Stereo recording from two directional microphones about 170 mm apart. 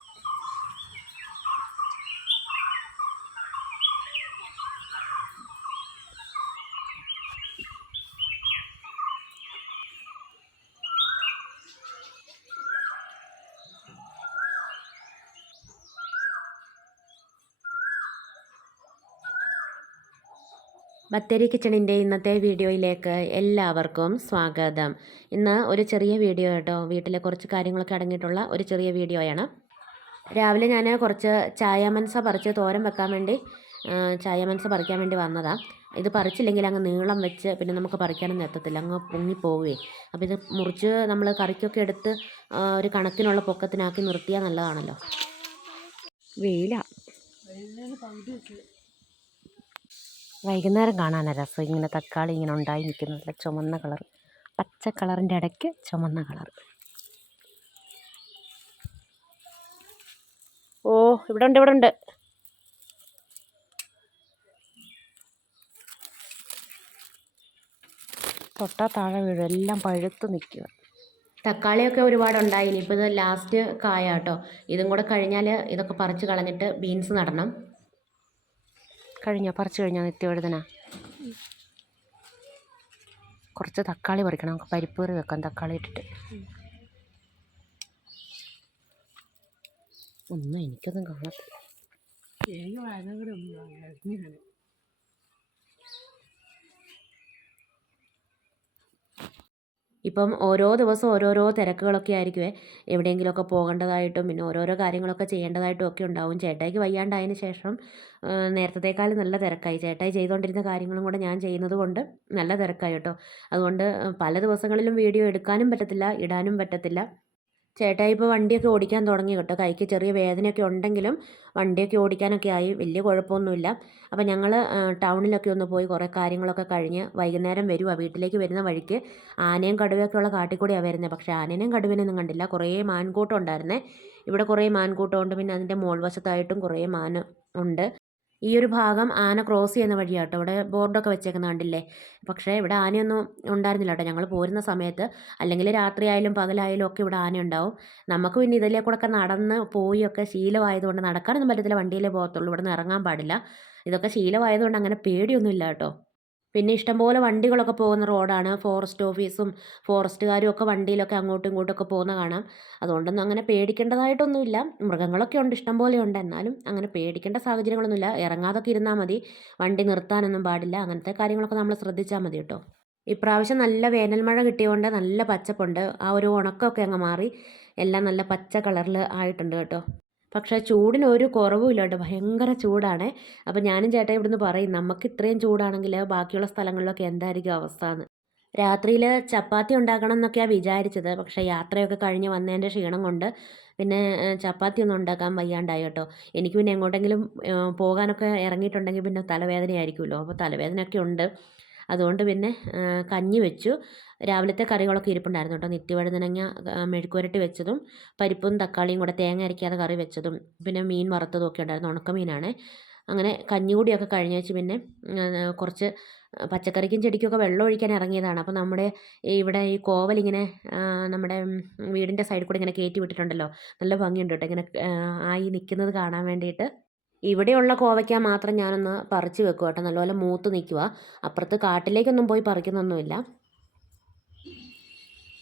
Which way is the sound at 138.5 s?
15° right (ahead or behind).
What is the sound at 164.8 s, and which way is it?
A woman's voice, 25° right (ahead or behind).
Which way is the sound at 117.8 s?
20° right (ahead or behind).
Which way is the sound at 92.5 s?
60° right (ahead or behind).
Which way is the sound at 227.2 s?
15° right (ahead or behind).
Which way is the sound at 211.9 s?
30° right (ahead or behind).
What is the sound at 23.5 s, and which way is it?
Speech, 25° right (ahead or behind).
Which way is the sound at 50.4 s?
5° right (ahead or behind).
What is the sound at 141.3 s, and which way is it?
Speech, 20° right (ahead or behind).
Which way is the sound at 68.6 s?
5° right (ahead or behind).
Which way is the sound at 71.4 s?
20° right (ahead or behind).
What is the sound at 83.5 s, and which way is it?
Speech, 10° right (ahead or behind).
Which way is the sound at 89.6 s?
15° right (ahead or behind).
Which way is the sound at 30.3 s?
15° right (ahead or behind).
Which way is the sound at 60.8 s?
Centre (ahead or behind).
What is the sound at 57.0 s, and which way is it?
Biting, 10° left (ahead or behind).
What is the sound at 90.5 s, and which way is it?
Speech, 35° right (ahead or behind).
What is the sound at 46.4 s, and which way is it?
Speech, 10° left (ahead or behind).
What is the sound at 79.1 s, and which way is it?
Speech, 5° right (ahead or behind).